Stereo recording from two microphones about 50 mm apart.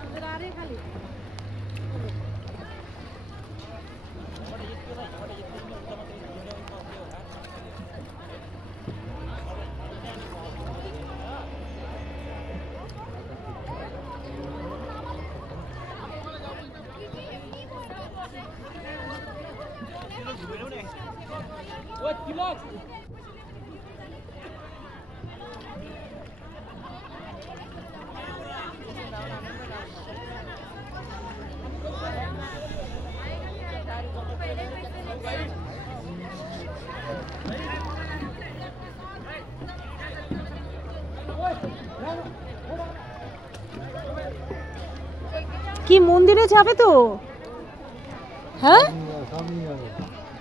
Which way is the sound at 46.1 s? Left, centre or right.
Left.